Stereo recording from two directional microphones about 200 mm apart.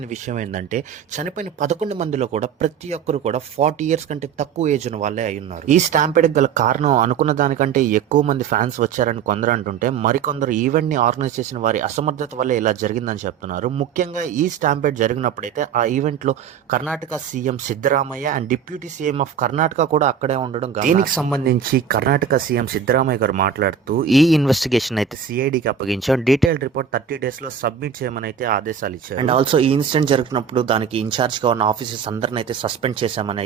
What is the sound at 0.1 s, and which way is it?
Speech, 40° right (ahead or behind).